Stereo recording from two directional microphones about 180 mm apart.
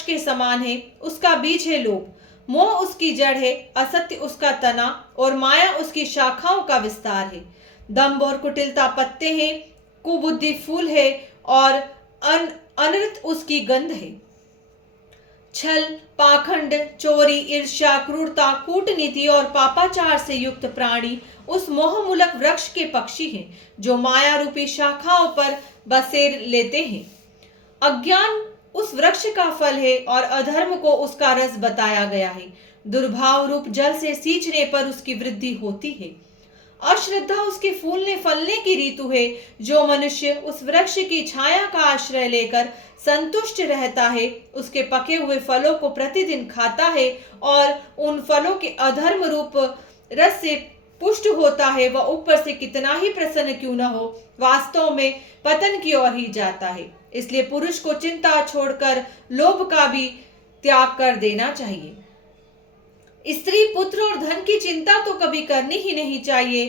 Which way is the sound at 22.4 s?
35° left (ahead or behind).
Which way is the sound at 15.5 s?
35° left (ahead or behind).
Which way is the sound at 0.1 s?
35° left (ahead or behind).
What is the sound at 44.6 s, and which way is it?
Speech, 40° left (ahead or behind).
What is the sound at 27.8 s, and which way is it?
A woman's voice, 40° left (ahead or behind).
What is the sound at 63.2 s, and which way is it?
Speech, 40° left (ahead or behind).